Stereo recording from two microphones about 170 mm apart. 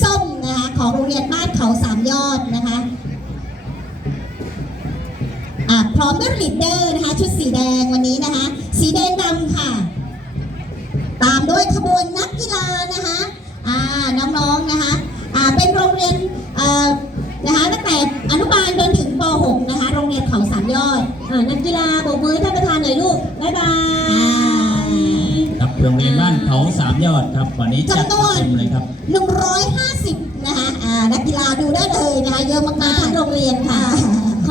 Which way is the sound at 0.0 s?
25° left (ahead or behind).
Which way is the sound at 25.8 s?
30° left (ahead or behind).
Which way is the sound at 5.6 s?
30° left (ahead or behind).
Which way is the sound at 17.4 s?
25° left (ahead or behind).